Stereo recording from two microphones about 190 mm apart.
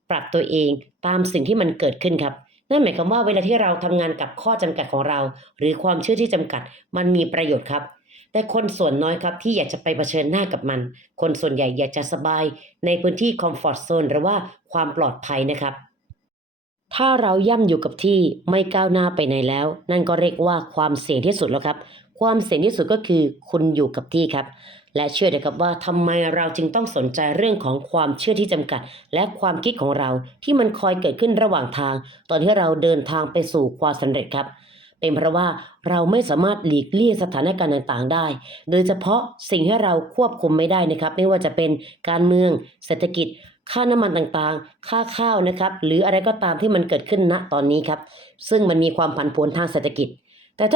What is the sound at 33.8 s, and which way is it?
Speech, 25° right (ahead or behind).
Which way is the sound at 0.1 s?
35° right (ahead or behind).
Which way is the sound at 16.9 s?
30° right (ahead or behind).